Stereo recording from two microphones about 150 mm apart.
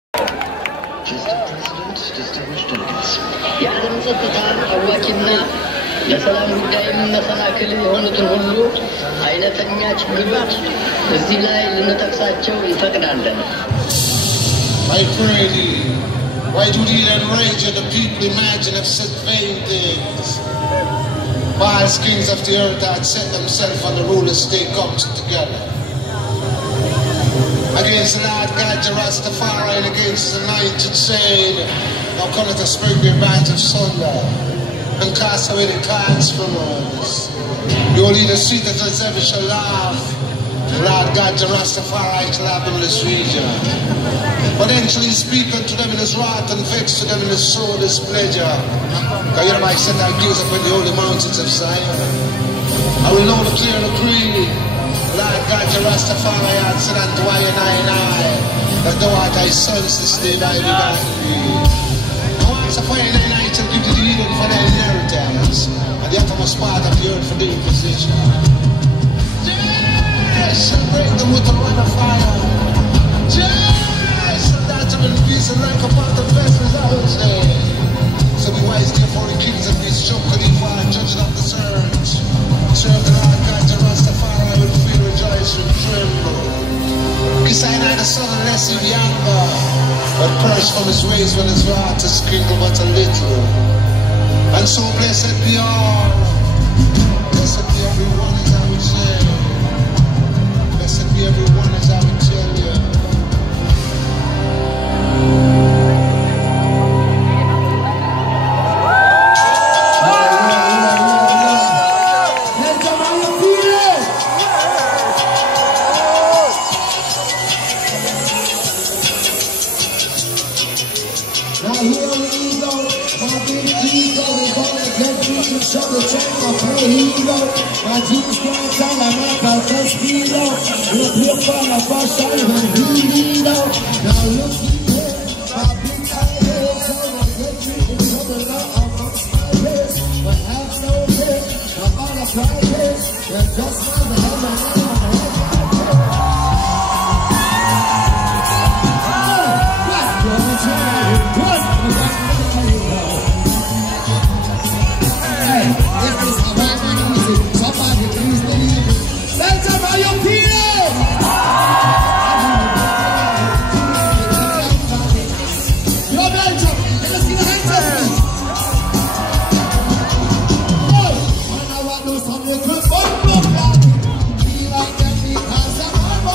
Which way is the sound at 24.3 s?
30° left (ahead or behind).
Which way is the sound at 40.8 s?
30° left (ahead or behind).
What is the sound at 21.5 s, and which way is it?
A man's voice, 30° left (ahead or behind).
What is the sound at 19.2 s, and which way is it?
Music, 35° left (ahead or behind).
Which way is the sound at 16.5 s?
30° left (ahead or behind).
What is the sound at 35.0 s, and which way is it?
A man's voice, 30° left (ahead or behind).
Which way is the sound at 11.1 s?
30° left (ahead or behind).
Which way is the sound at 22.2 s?
30° left (ahead or behind).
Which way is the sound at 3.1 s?
30° left (ahead or behind).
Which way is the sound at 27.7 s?
30° left (ahead or behind).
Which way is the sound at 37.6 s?
30° left (ahead or behind).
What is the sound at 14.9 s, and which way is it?
Speech, 30° left (ahead or behind).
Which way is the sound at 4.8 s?
30° left (ahead or behind).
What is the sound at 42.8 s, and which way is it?
Speech, 30° left (ahead or behind).